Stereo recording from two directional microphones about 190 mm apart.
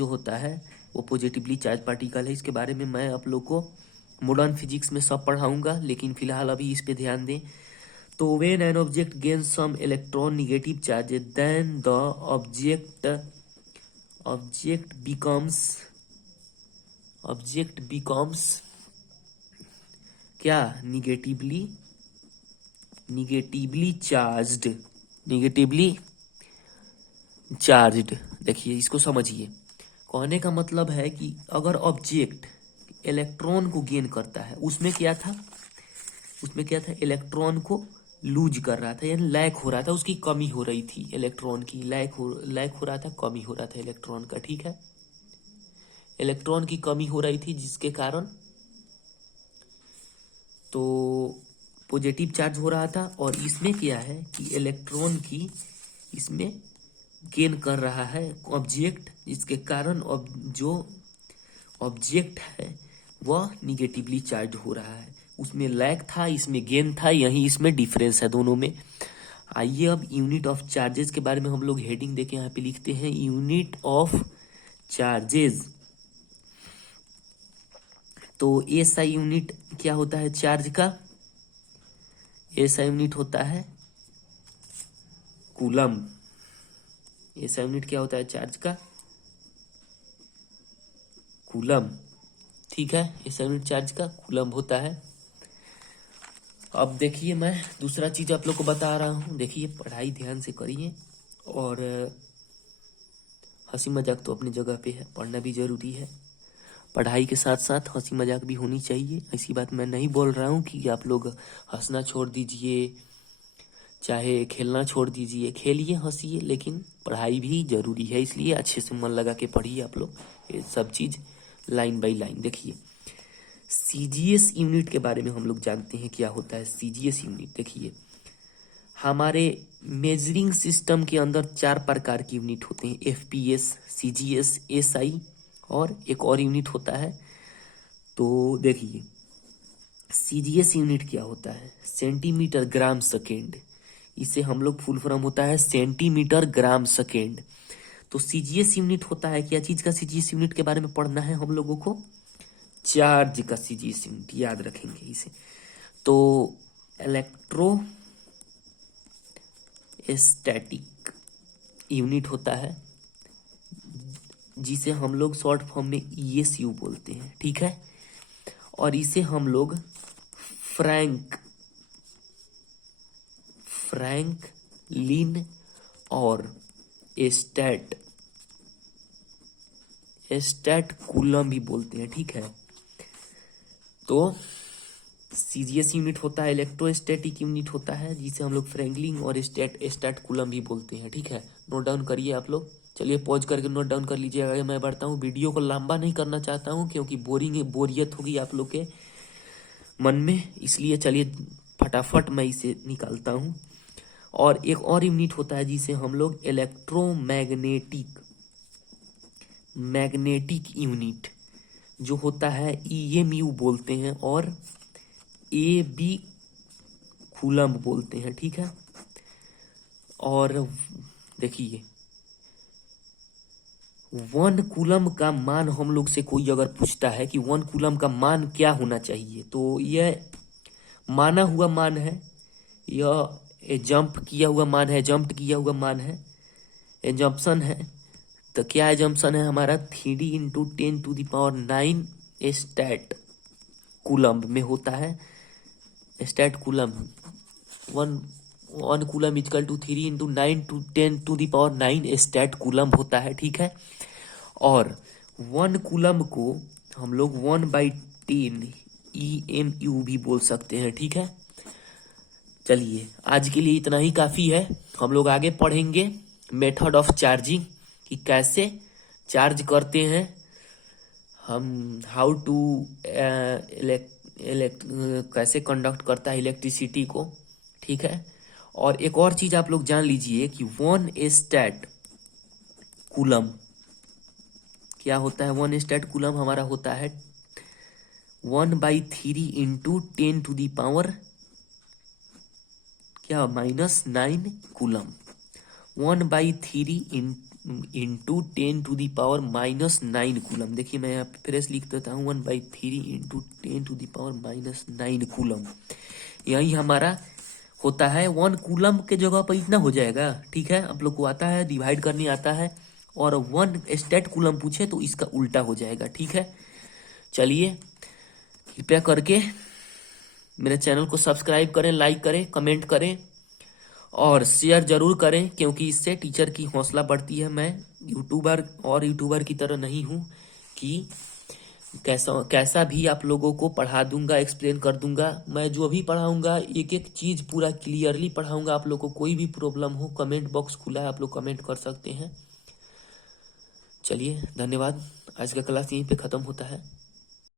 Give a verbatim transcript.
जो होता है वो पॉजिटिवली चार्ज पार्टिकल है। इसके बारे में मैं आप लोग को मॉडर्न फिजिक्स में सब पढ़ाऊंगा, लेकिन फिलहाल अभी इस पे ध्यान दें। तो when an object gains some electron negative charge then the object object becomes object becomes क्या negatively negatively charged negatively charged. देखिए इसको समझिए, कहने का मतलब है कि अगर ऑब्जेक्ट इलेक्ट्रॉन को गेन करता है, उसमें क्या था उसमें क्या था इलेक्ट्रॉन को लूज कर रहा था, यानी लैक हो रहा था, उसकी कमी हो रही थी, इलेक्ट्रॉन की लैक हो लैक हो रहा था, कमी हो रहा था इलेक्ट्रॉन का। ठीक है, इलेक्ट्रॉन की कमी हो रही थी, जिसके कारण तो पॉजिटिव चार्ज हो रहा था। और इसमें क्या है कि इलेक्ट्रॉन की इसमें गेन कर रहा है ऑब्जेक्ट, जिसके कारण जो ऑब्जेक्ट है वह निगेटिवली चार्ज हो रहा है। उसमें लैक था, इसमें गेन था, यही इसमें डिफरेंस है दोनों में। आइए अब यूनिट ऑफ चार्जेस के बारे में हम लोग हेडिंग देके यहाँ पे लिखते हैं, यूनिट ऑफ चार्जेस। तो एसआई यूनिट क्या होता है चार्ज का? एसआई यूनिट होता है कूलम। एसआई यूनिट क्या होता है चार्ज का? कूलम। ठीक है, एसआई यूनिट चार्ज का कूलम होता है। अब देखिए मैं दूसरा चीज आप लोग को बता रहा हूं, देखिए पढ़ाई ध्यान से करिए, और हंसी मजाक तो अपनी जगह पे है, पढ़ना भी जरूरी है। पढ़ाई के साथ साथ हंसी मजाक भी होनी चाहिए। ऐसी बात मैं नहीं बोल रहा हूँ कि आप लोग हंसना छोड़ दीजिए, चाहे खेलना छोड़ दीजिए, खेलिए हंसिए, लेकिन पढ़ाई भी जरूरी है, इसलिए अच्छे से मन लगा के पढ़िए आप लोग ये सब चीज लाइन बाय लाइन। देखिए सीजीएस यूनिट के बारे में हम लोग जानते हैं क्या होता है सीजीएस यूनिट। देखिए हमारे मेजरिंग सिस्टम के अंदर चार प्रकार की यूनिट होते हैं, एफपीएस, सीजीएस, एसआई और एक और यूनिट होता है। तो देखिए सीजीएस यूनिट क्या होता है, सेंटीमीटर ग्राम सेकेंड, इसे हम लोग फुल फॉर्म होता है सेंटीमीटर ग्राम सेकेंड। तो सीजीएस यूनिट होता है क्या चीज का? सीजीएस यूनिट के बारे में पढ़ना है हम लोगों को, चार्ज का सीजीएस यूनिट, याद रखेंगे इसे। तो इलेक्ट्रो स्टैटिक यूनिट होता है, जिसे हम लोग शॉर्ट फॉर्म में ईएसयू बोलते हैं। ठीक है, और इसे हम लोग फ्रैंक फ्रैंकलिन और स्टैट स्टैट कूलम भी बोलते हैं, ठीक है। तो सीजीएस यूनिट होता है, इलेक्ट्रोस्टैटिक यूनिट होता है, जिसे हम लोग फ्रैंकलिन और स्टैट स्टैट कूलम भी बोलते हैं, ठीक है। नोट डाउन करिए आप लोग। चलिए पॉज करके नोट डाउन कर लीजिएगा। मैं बढ़ता हूँ, वीडियो को लंबा नहीं करना चाहता हूँ क्योंकि बोरिंग बोरियत होगी आप लोग के मन में, इसलिए चलिए फटाफट मैं इसे निकालता हूँ। और एक और यूनिट होता है जिसे हम लोग इलेक्ट्रोमैग्नेटिक मैग्नेटिक यूनिट जो होता है ईएमयू बोलते हैं और ए बी कूलम बोलते हैं, ठीक है। और देखिए वन कूलम का मान हम लोग से कोई अगर पूछता है कि वन कूलम का मान क्या होना चाहिए, तो यह माना हुआ मान है, यह जंप किया हुआ मान है, जंप किया हुआ मान है, एजम्पशन है। तो क्या एजम्पशन है हमारा, three into ten to the power nine stat coulomb में होता है। Stat coulomb one one coulomb is equal to three into nine to ten to the power nine stat coulomb होता है, ठीक है। और वन कूलम को हम लोग one by ten E M you भी बोल सकते हैं, ठीक है। चलिए आज के लिए इतना ही काफी है। हम लोग आगे पढ़ेंगे मेथड ऑफ चार्जिंग, कि कैसे चार्ज करते हैं हम, हाउ टू इलेक्ट कैसे कंडक्ट करता है इलेक्ट्रिसिटी को, ठीक है। और एक और चीज आप लोग जान लीजिए कि वन स्टैट कूलम क्या होता है। वन स्टैट कूलम हमारा होता है one by three into ten to the power क्या minus nine coulomb. One by three into ten to the power minus nine coulomb. देखिए मैं यहाँ पे फ्रेश लिख देता हूँ, one by three into ten to the power minus nine coulomb. यही हमारा होता है। वन कूलम के जगह पर इतना हो जाएगा, ठीक है। आप लोग को आता है, डिवाइड करने आता है, और वन स्टैट कूलम पूछे तो इसका उल्टा हो जाएगा, ठीक है। चलिए कृपया करके मेरे चैनल को सब्सक्राइब करें, लाइक करें, कमेंट करें और शेयर जरूर करें, क्योंकि इससे टीचर की हौसला बढ़ती है। मैं यूट्यूबर और यूट्यूबर की तरह नहीं हूं कि कैसा कैसा भी आप लोगों को पढ़ा दूंगा, एक्सप्लेन कर दूंगा। मैं जो भी पढ़ाऊंगा एक एक चीज पूरा क्लियरली पढ़ाऊंगा। आप लोग को कोई भी प्रॉब्लम हो, कमेंट बॉक्स खुला है, आप लोग कमेंट कर सकते हैं। चलिए धन्यवाद। आज का क्लास यहीं पे खत्म होता है।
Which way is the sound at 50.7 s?
35° left (ahead or behind).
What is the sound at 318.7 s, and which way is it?
Speech, 50° left (ahead or behind).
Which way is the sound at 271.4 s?
40° left (ahead or behind).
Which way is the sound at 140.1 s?
45° left (ahead or behind).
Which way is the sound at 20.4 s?
55° left (ahead or behind).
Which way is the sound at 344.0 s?
35° left (ahead or behind).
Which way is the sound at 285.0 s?
50° left (ahead or behind).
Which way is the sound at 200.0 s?
45° left (ahead or behind).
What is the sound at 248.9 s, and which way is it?
Speech, 25° left (ahead or behind).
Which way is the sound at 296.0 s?
55° left (ahead or behind).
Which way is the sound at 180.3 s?
40° left (ahead or behind).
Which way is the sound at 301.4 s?
45° left (ahead or behind).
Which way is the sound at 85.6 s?
40° left (ahead or behind).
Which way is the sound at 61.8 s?
50° left (ahead or behind).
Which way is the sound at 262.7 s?
55° left (ahead or behind).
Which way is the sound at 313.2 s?
55° left (ahead or behind).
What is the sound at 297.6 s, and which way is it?
Speech, 40° left (ahead or behind).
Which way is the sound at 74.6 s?
50° left (ahead or behind).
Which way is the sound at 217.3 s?
40° left (ahead or behind).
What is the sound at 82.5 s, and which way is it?
Speech, 55° left (ahead or behind).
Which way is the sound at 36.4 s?
55° left (ahead or behind).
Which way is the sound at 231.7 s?
40° left (ahead or behind).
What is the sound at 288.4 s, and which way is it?
Speech, 50° left (ahead or behind).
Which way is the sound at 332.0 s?
35° left (ahead or behind).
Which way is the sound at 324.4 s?
45° left (ahead or behind).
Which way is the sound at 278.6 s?
40° left (ahead or behind).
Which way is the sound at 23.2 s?
50° left (ahead or behind).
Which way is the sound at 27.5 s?
50° left (ahead or behind).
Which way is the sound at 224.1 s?
45° left (ahead or behind).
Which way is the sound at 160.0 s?
45° left (ahead or behind).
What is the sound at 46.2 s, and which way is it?
Speech, 35° left (ahead or behind).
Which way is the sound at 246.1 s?
45° left (ahead or behind).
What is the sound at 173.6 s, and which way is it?
Speech, 40° left (ahead or behind).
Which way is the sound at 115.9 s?
35° left (ahead or behind).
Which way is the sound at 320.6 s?
50° left (ahead or behind).